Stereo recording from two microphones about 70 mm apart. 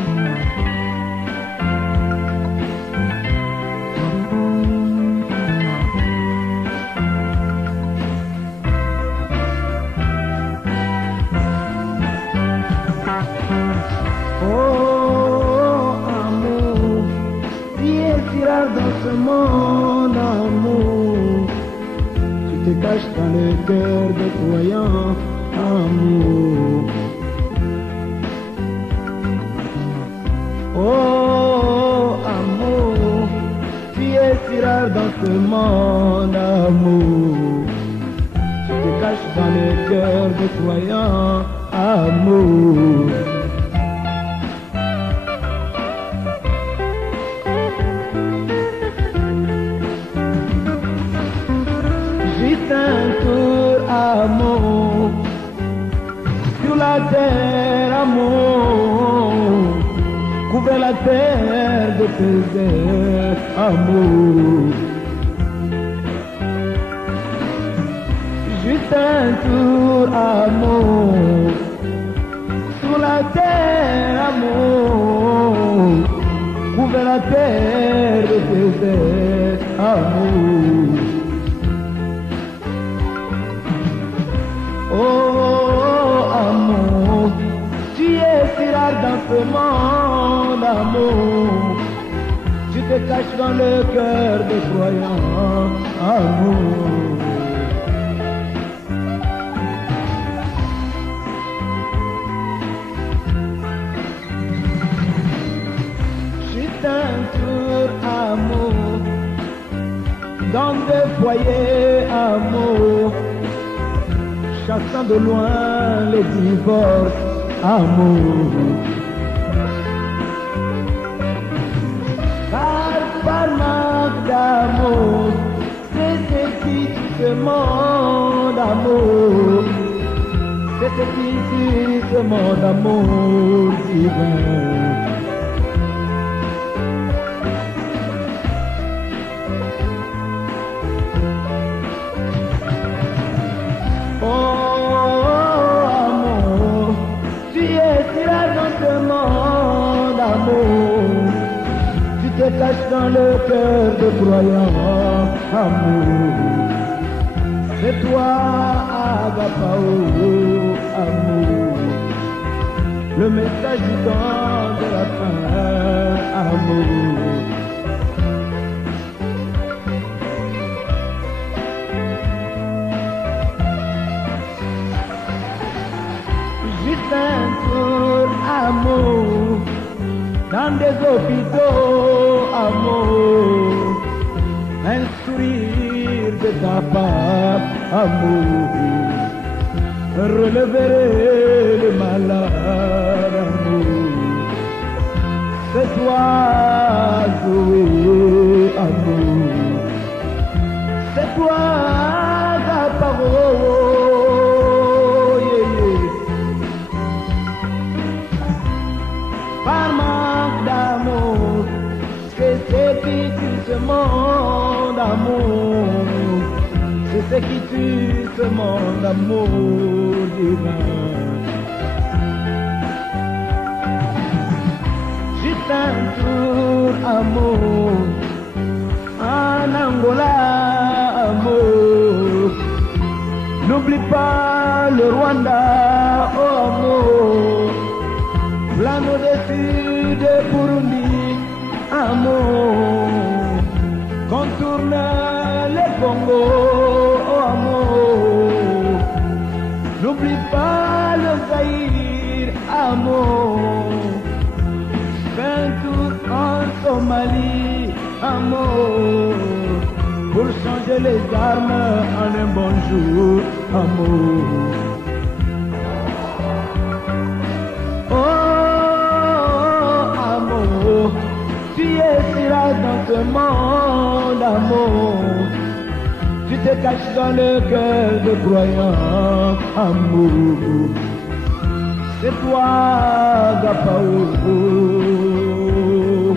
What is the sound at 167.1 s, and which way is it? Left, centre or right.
Music, left.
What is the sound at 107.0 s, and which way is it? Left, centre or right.
Music, left.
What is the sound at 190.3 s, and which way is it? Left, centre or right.
Music, left.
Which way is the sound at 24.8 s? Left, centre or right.
Left.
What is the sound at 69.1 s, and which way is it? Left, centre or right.
Music, left.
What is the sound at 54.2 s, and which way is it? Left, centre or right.
Music, centre.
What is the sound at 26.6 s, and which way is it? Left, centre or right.
Music, left.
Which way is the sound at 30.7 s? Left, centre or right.
Left.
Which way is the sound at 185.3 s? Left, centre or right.
Left.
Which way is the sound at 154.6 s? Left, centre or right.
Left.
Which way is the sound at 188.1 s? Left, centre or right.
Left.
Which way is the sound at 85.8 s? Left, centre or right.
Left.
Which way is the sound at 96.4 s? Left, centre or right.
Left.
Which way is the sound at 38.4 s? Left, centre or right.
Left.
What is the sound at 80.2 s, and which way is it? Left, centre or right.
Music, left.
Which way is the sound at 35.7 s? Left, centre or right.
Left.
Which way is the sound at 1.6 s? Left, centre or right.
Left.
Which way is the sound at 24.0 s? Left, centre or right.
Left.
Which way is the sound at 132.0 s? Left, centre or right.
Left.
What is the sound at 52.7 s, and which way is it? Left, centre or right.
Music, centre.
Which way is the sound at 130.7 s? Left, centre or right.
Left.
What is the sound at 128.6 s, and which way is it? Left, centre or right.
Music, left.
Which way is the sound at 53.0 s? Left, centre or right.
Left.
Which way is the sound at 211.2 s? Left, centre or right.
Left.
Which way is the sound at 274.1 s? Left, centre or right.
Left.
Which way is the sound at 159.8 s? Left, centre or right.
Left.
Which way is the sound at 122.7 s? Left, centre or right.
Left.